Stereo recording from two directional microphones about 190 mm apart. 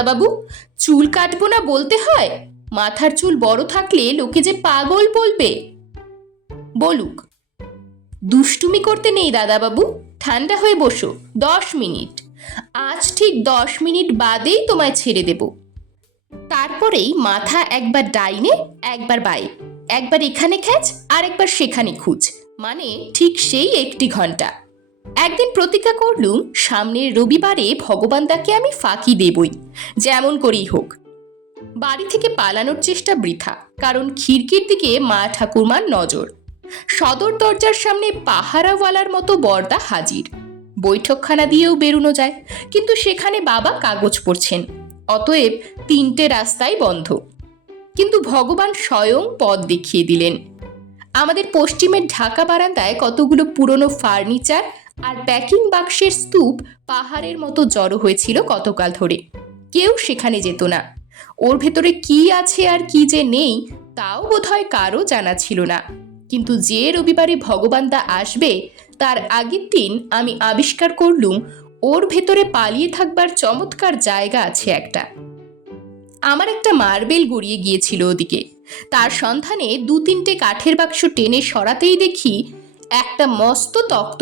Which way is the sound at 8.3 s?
45° right (ahead or behind).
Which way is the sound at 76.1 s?
45° right (ahead or behind).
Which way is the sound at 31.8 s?
40° right (ahead or behind).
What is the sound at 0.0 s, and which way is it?
Speech, 30° right (ahead or behind).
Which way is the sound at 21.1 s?
40° right (ahead or behind).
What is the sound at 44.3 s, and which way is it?
A woman's voice, 45° right (ahead or behind).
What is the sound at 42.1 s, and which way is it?
A woman's voice, 45° right (ahead or behind).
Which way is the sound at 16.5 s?
45° right (ahead or behind).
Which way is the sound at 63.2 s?
45° right (ahead or behind).